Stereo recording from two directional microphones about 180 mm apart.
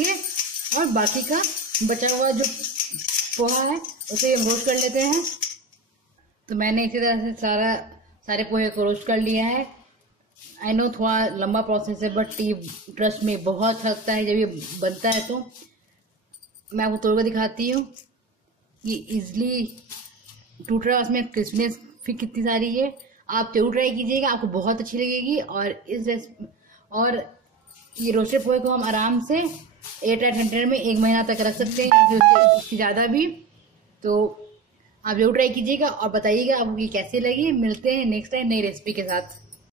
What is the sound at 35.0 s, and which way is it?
Speech, 50° right (ahead or behind).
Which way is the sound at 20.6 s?
50° right (ahead or behind).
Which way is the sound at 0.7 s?
50° right (ahead or behind).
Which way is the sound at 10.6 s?
50° right (ahead or behind).